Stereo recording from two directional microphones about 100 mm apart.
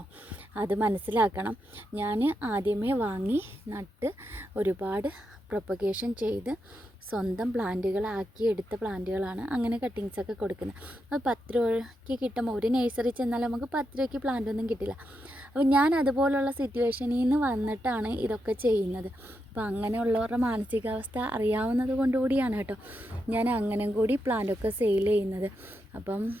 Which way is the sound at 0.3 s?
20° right (ahead or behind).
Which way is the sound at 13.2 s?
10° right (ahead or behind).